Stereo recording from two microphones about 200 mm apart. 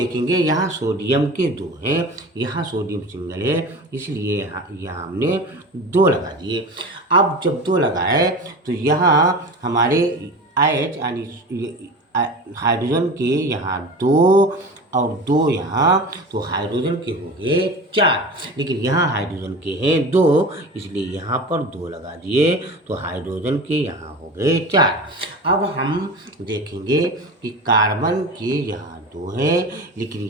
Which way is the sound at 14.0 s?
40° right (ahead or behind).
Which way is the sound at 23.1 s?
10° right (ahead or behind).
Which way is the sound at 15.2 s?
20° right (ahead or behind).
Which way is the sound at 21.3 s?
15° right (ahead or behind).